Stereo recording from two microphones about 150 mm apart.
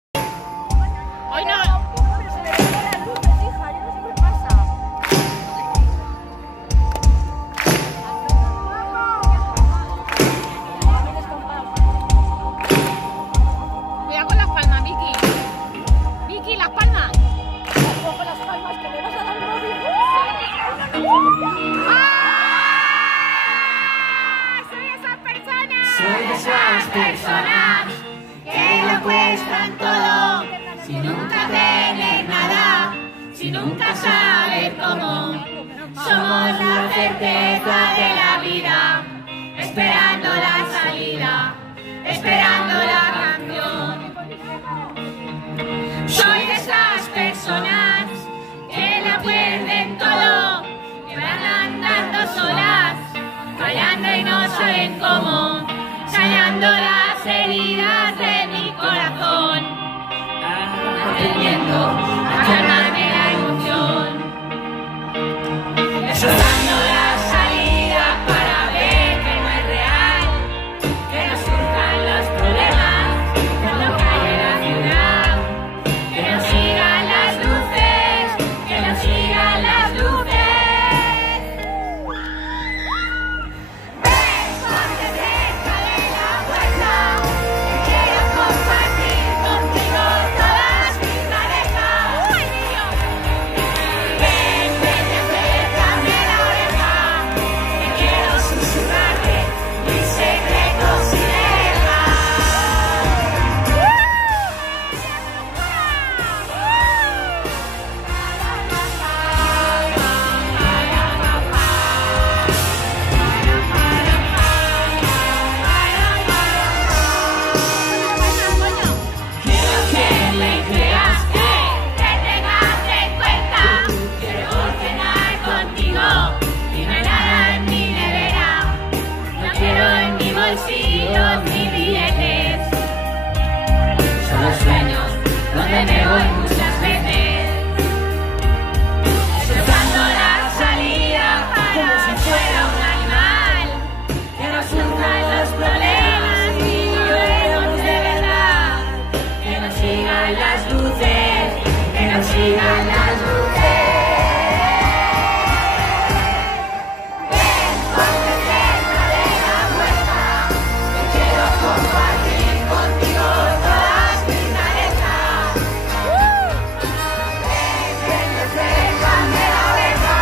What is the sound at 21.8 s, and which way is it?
Music, 20° right (ahead or behind).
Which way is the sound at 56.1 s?
10° right (ahead or behind).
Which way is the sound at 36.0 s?
20° right (ahead or behind).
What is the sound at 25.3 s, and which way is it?
Children playing, 15° right (ahead or behind).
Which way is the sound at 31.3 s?
20° right (ahead or behind).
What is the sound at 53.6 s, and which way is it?
Choir, 5° right (ahead or behind).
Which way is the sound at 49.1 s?
10° right (ahead or behind).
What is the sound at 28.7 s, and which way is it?
Child singing, 15° right (ahead or behind).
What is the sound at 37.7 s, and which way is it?
Music, 20° right (ahead or behind).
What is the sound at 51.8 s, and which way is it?
Music, 10° right (ahead or behind).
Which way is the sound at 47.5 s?
10° right (ahead or behind).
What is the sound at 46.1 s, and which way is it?
Music, 20° right (ahead or behind).